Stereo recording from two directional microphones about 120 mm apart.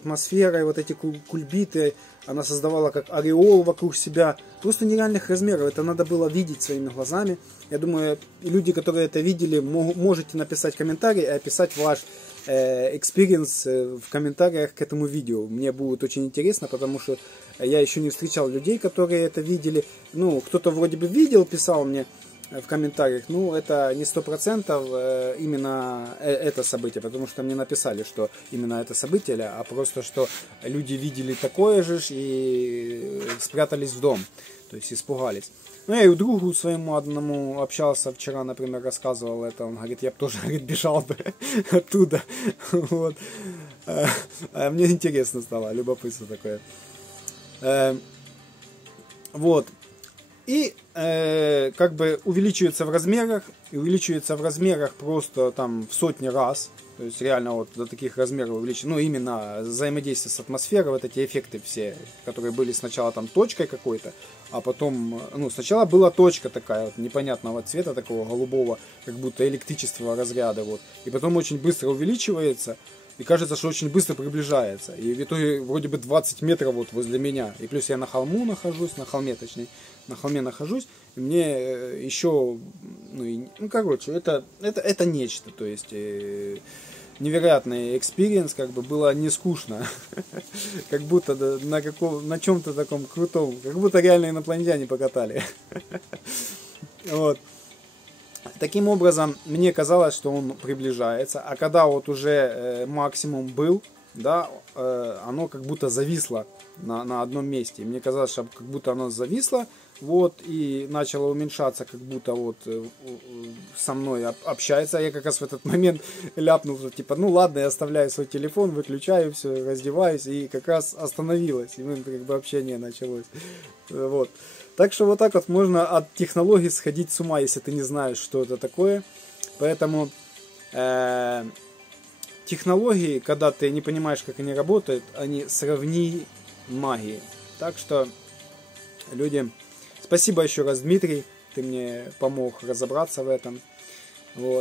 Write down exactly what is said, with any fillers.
Атмосфера и вот эти кульбиты, она создавала как ореол вокруг себя. Просто нереальных размеров. Это надо было видеть своими глазами. Я думаю, люди, которые это видели, можете написать комментарий и описать ваш экспириенс в комментариях к этому видео. Мне будет очень интересно, потому что я еще не встречал людей, которые это видели. Ну, кто-то вроде бы видел, писал мне в комментариях. Ну, это не сто процентов именно это событие, потому что мне написали, что именно это событие, а просто, что люди видели такое же и спрятались в дом, то есть испугались. Ну, я и у другу своему одному общался вчера, например, рассказывал это. Он говорит, я бы тоже, говорит, бежал бы оттуда. Вот. А мне интересно стало, любопытство такое. Вот. И э, как бы увеличивается в размерах, и увеличивается в размерах просто там в сотни раз. То есть реально вот до таких размеров увеличивается. Ну именно взаимодействие с атмосферой, вот эти эффекты все, которые были сначала там точкой какой-то, а потом, ну сначала была точка такая вот непонятного цвета, такого голубого, как будто электричество разряда. Вот. И потом очень быстро увеличивается. И кажется, что очень быстро приближается. И в итоге вроде бы двадцать метров вот возле меня. И плюс я на холму нахожусь, на холме точнее, на холме нахожусь. И мне еще, ну, и, ну короче, это, это, это нечто. То есть э, невероятный экспириенс, как бы было не скучно. Как будто на, каком, на чем-то таком крутом, как будто реально инопланетяне покатали. Вот. Таким образом, мне казалось, что он приближается, а когда вот уже э, максимум был, да, э, оно как будто зависло на, на одном месте. Мне казалось, что как будто оно зависло, вот, и начало уменьшаться, как будто вот э, со мной общается. Я как раз в этот момент ляпнул, что типа, ну ладно, я оставляю свой телефон, выключаю все, раздеваюсь, и как раз остановилось, и как бы общение началось, вот. Так что вот так вот можно от технологий сходить с ума, если ты не знаешь, что это такое. Поэтому э, технологии, когда ты не понимаешь, как они работают, они сравни магии. Так что, люди, спасибо еще раз, Дмитрий, ты мне помог разобраться в этом. Вот.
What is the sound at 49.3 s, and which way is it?
Speech, 10° left (ahead or behind).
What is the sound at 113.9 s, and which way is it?
Speech, 10° left (ahead or behind).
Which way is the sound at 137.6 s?
5° left (ahead or behind).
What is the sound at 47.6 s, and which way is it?
Speech, 10° left (ahead or behind).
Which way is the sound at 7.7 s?
25° left (ahead or behind).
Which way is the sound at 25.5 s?
20° left (ahead or behind).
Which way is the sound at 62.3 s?
5° left (ahead or behind).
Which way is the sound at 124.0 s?
5° left (ahead or behind).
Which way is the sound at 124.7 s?
10° left (ahead or behind).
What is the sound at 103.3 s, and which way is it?
Speech, 5° left (ahead or behind).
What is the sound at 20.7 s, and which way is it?
Speech, 25° left (ahead or behind).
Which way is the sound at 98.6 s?
10° left (ahead or behind).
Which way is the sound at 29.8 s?
5° left (ahead or behind).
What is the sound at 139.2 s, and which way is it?
A man's voice, 5° left (ahead or behind).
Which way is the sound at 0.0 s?
20° left (ahead or behind).